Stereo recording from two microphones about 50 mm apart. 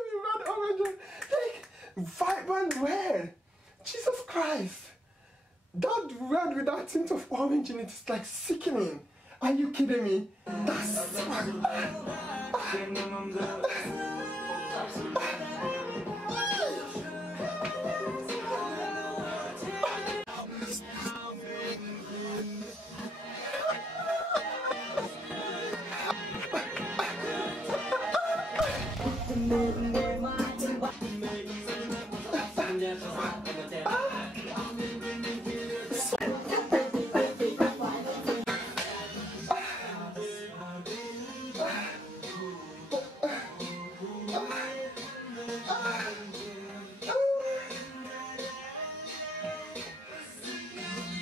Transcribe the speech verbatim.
Oh my God. Like, vibrant red. Jesus Christ. That red with that tint of orange in it is like sickening. Are you kidding me? That's...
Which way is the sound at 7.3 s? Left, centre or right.
Centre.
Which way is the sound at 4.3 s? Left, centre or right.
Centre.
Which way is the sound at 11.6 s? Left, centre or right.
Centre.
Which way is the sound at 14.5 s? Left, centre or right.
Right.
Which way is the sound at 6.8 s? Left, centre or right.
Centre.